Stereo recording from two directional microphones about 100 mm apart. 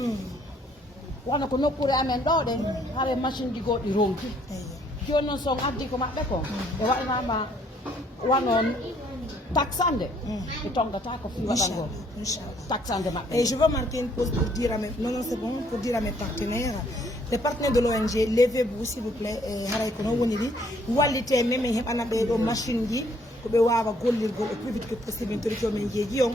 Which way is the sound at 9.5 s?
40° left (ahead or behind).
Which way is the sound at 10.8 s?
55° left (ahead or behind).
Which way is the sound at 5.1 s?
50° left (ahead or behind).